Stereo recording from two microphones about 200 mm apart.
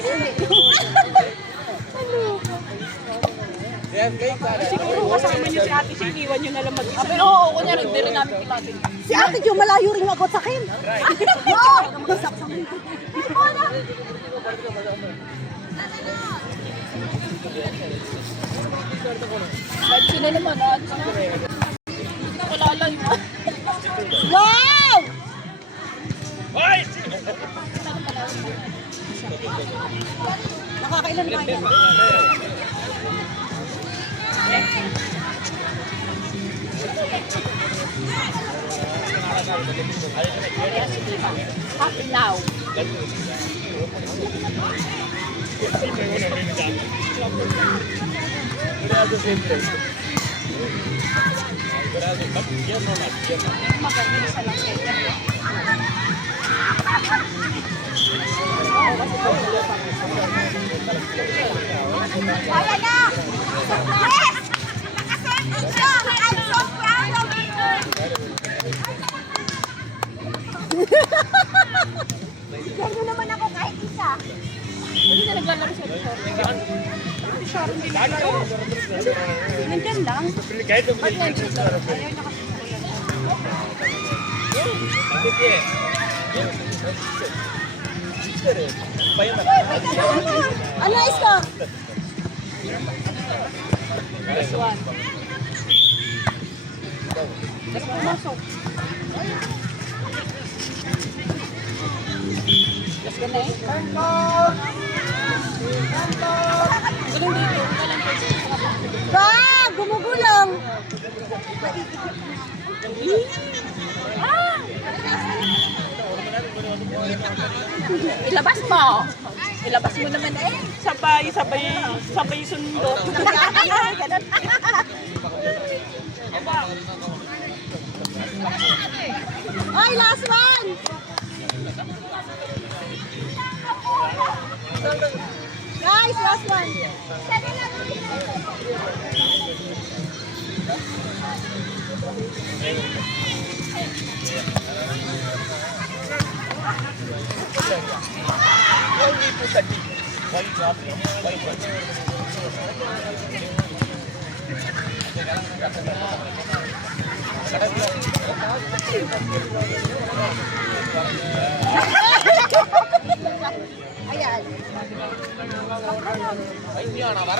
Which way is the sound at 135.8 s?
40° right (ahead or behind).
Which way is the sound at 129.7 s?
40° right (ahead or behind).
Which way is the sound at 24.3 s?
30° left (ahead or behind).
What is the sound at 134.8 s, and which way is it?
Speech, 55° right (ahead or behind).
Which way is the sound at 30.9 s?
30° left (ahead or behind).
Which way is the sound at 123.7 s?
Centre (ahead or behind).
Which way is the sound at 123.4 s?
20° right (ahead or behind).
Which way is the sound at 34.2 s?
30° left (ahead or behind).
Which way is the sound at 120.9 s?
Centre (ahead or behind).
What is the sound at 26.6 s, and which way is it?
Music, 40° right (ahead or behind).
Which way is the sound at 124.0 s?
20° right (ahead or behind).